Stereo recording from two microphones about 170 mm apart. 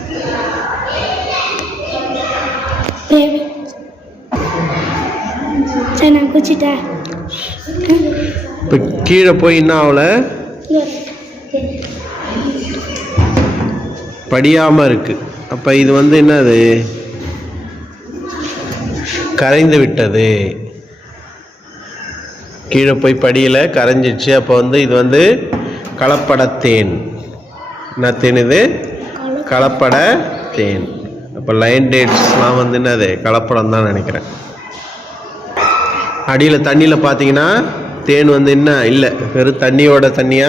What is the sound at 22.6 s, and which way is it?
A man's voice, 5° left (ahead or behind).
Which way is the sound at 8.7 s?
5° right (ahead or behind).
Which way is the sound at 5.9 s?
40° right (ahead or behind).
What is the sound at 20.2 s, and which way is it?
A man's voice, centre (ahead or behind).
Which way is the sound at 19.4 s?
Centre (ahead or behind).